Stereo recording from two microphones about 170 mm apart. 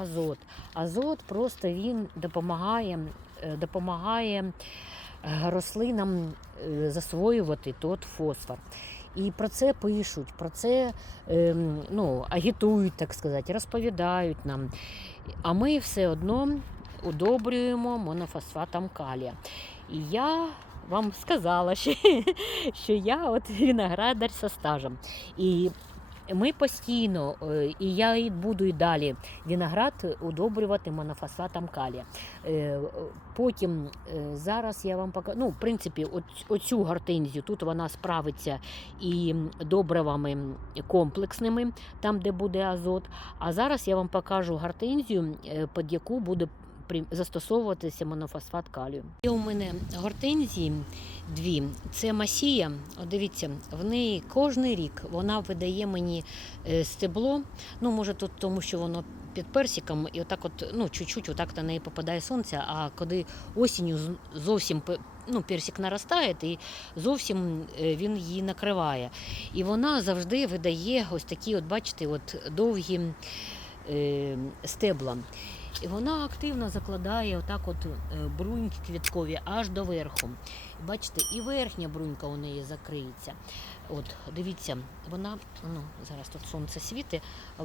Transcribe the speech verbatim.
Азот. Азот просто він допомагає, допомагає рослинам засвоювати тот фосфор. І про це пишуть, про це ну, агітують, так сказати, розповідають нам. А ми все одно удобрюємо монофосфатом калія. І я вам сказала, що, що я от виноградар зі стажем. І ми постійно, і я буду і далі виноград удобрювати монофосфатом калія. Потім, зараз я вам покажу, ну, в принципі, оцю гортензію, тут вона справиться і добривами комплексними, там, де буде азот. А зараз я вам покажу гортензію, під яку буде застосовуватися монофосфат калію. Є у мене гортензії дві. Це масія. О, дивіться, в неї кожен рік вона видає мені стебло. Ну, може тут тому, що воно під персиком, і отак от, ну, чуть-чуть отак на неї попадає сонце, а коли осінню зовсім, ну, персик наростає, і зовсім він її накриває. І вона завжди видає ось такі, от бачите, от довгі е, стебла. І вона активно закладає отак от бруньки квіткові аж до верху. Бачите, і верхня брунька у неї закриється. От, дивіться, вона, ну, зараз тут сонце світить,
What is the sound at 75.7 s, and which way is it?
Speech, centre (ahead or behind).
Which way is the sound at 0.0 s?
10° right (ahead or behind).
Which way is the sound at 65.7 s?
Centre (ahead or behind).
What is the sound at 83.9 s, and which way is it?
Speech, 5° left (ahead or behind).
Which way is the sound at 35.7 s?
Centre (ahead or behind).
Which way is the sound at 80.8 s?
20° left (ahead or behind).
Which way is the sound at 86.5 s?
5° right (ahead or behind).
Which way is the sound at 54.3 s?
15° right (ahead or behind).